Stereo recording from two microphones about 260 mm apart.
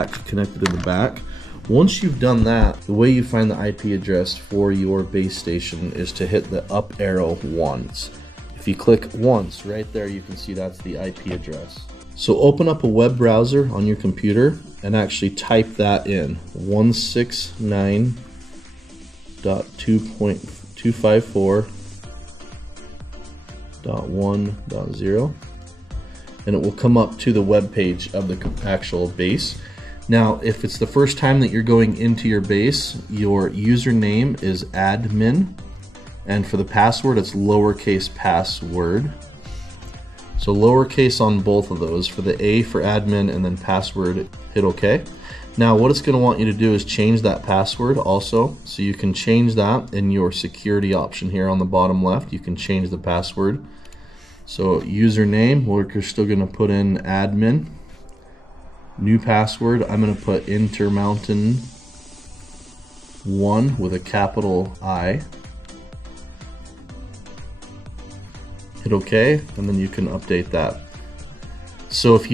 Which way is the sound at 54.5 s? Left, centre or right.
Centre.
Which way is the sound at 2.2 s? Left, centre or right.
Centre.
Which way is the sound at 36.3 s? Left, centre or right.
Centre.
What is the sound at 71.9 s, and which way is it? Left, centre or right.
Speech, centre.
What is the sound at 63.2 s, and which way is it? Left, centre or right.
Speech, centre.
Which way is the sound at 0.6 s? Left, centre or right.
Centre.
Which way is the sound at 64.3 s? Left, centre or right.
Centre.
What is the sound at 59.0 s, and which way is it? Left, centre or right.
Speech, centre.